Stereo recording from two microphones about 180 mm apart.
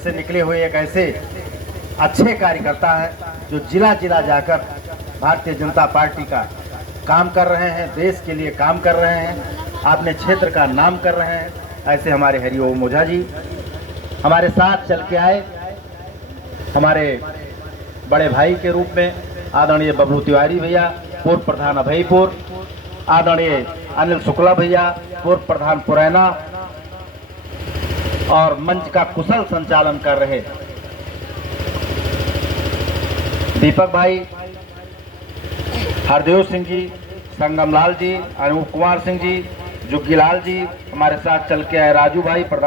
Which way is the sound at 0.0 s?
60° right (ahead or behind).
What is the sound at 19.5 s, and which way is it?
A man's voice, 40° right (ahead or behind).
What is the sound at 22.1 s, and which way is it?
Speech, 45° right (ahead or behind).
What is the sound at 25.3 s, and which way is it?
Speech, 45° right (ahead or behind).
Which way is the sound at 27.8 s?
50° right (ahead or behind).